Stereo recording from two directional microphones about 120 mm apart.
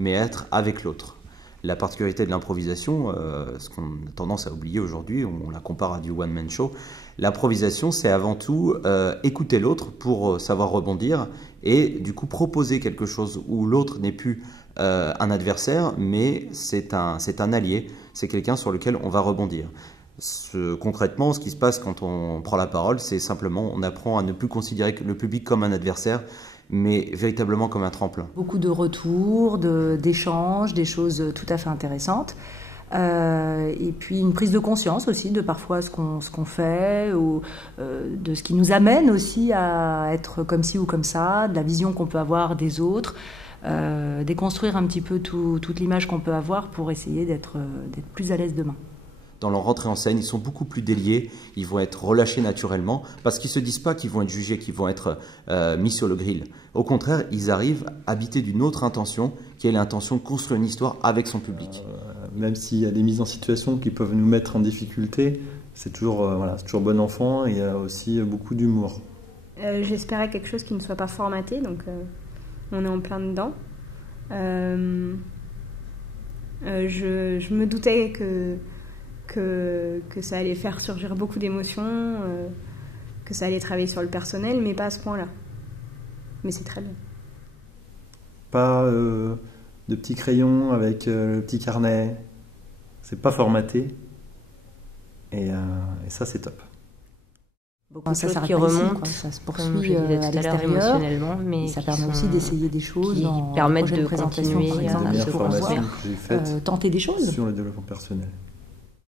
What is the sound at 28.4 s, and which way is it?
Speech, 40° right (ahead or behind).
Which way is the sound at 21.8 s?
30° left (ahead or behind).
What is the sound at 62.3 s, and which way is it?
Speech, 30° right (ahead or behind).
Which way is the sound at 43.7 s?
5° right (ahead or behind).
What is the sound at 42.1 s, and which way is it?
Speech, 10° right (ahead or behind).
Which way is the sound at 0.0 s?
30° left (ahead or behind).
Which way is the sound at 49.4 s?
35° left (ahead or behind).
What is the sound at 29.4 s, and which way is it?
Speech, 25° right (ahead or behind).